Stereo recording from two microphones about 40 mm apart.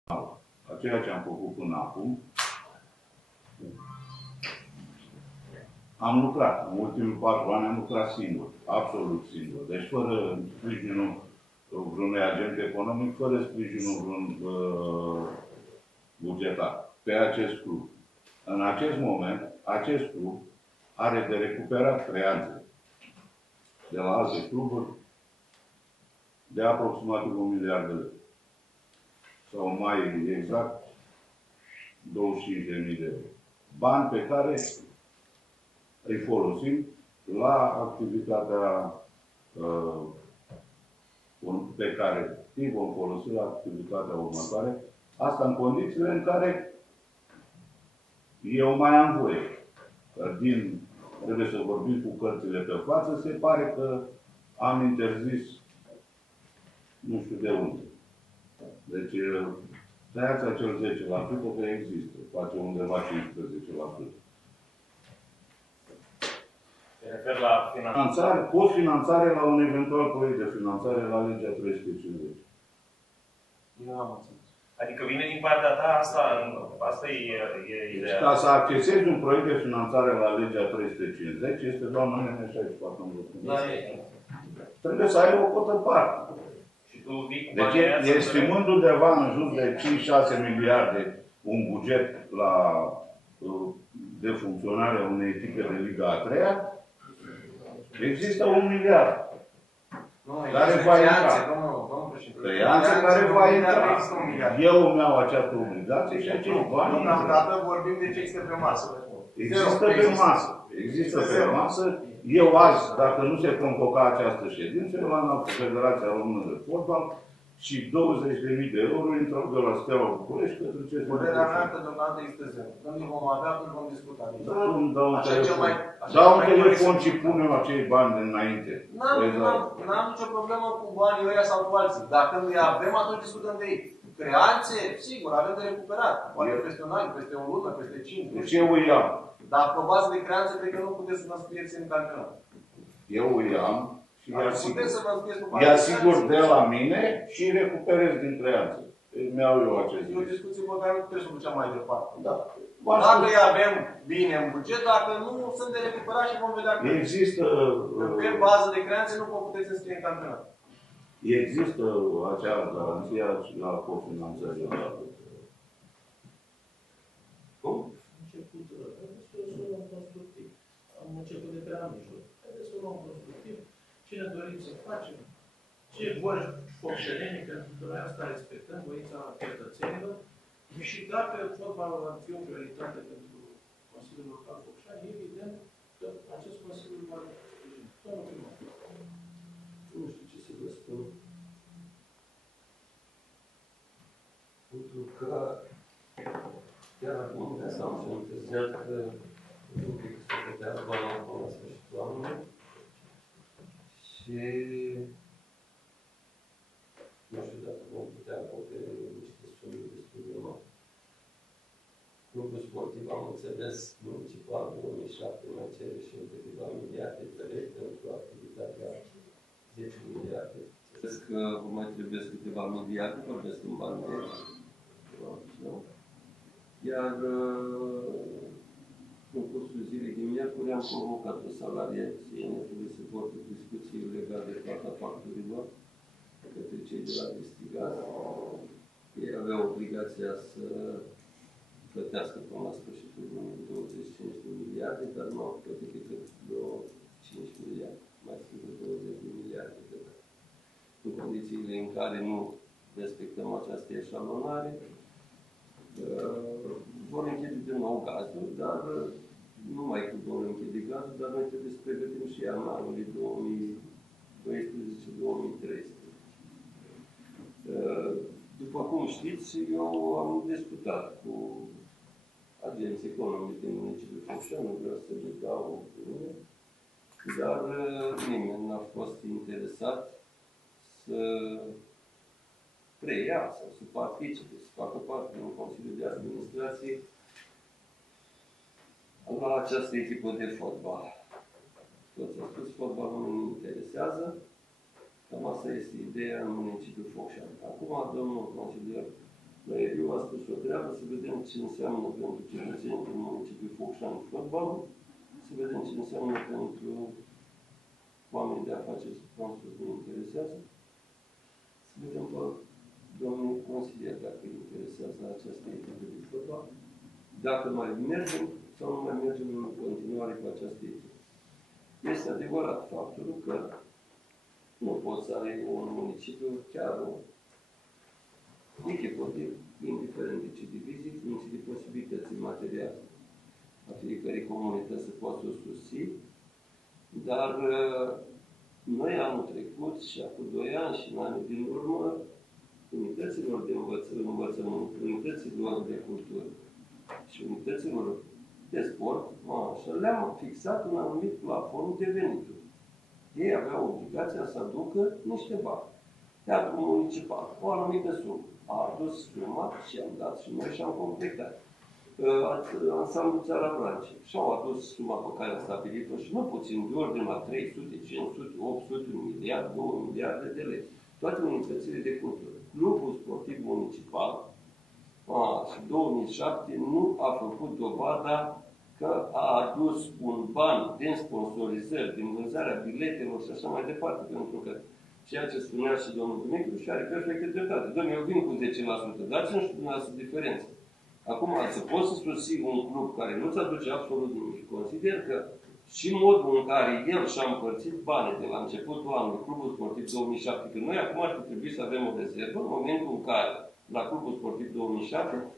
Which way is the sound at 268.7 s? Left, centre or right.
Centre.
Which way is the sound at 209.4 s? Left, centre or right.
Centre.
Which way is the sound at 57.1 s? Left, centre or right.
Centre.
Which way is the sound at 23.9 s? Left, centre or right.
Centre.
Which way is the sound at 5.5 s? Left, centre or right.
Centre.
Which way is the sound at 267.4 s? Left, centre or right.
Centre.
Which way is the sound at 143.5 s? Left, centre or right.
Centre.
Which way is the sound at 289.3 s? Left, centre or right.
Centre.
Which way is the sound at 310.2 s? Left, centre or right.
Centre.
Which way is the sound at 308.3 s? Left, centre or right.
Centre.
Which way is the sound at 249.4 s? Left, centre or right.
Centre.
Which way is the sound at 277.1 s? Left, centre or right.
Left.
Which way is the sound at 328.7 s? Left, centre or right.
Centre.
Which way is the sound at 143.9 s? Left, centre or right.
Centre.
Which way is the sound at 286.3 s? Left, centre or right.
Centre.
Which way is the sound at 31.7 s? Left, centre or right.
Left.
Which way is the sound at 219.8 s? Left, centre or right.
Centre.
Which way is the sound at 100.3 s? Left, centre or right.
Centre.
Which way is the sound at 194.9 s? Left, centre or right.
Centre.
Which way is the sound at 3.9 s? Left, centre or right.
Left.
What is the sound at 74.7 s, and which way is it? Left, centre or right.
A man's voice, centre.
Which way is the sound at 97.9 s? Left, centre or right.
Centre.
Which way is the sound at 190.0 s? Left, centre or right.
Centre.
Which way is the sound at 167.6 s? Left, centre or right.
Centre.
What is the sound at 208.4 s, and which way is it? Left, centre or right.
Bird, centre.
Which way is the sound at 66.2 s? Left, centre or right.
Centre.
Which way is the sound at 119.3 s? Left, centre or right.
Centre.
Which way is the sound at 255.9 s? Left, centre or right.
Centre.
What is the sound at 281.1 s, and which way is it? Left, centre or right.
Speech, centre.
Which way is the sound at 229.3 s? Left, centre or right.
Centre.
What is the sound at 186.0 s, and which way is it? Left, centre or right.
Bird, centre.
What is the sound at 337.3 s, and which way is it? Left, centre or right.
Speech, centre.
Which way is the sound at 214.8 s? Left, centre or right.
Centre.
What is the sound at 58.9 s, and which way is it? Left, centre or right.
A man's voice, centre.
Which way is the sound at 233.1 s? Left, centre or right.
Centre.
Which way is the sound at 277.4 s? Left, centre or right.
Centre.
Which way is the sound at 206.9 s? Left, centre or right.
Centre.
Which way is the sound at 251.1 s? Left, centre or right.
Centre.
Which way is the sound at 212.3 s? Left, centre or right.
Centre.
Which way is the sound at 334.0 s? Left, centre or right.
Centre.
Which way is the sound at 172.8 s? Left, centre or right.
Centre.